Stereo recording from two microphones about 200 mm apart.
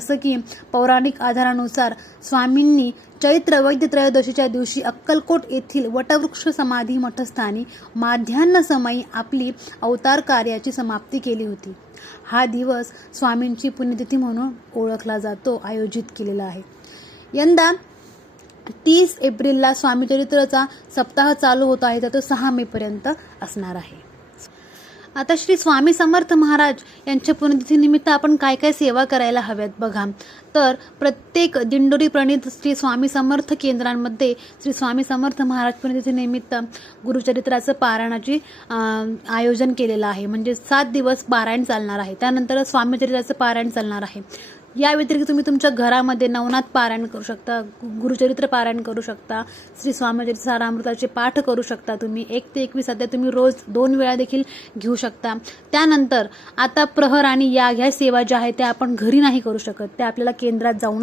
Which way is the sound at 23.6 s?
Centre (ahead or behind).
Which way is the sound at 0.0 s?
15° left (ahead or behind).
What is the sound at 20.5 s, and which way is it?
A woman's voice, 20° left (ahead or behind).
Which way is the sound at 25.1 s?
Centre (ahead or behind).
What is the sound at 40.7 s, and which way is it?
A woman's voice, 5° left (ahead or behind).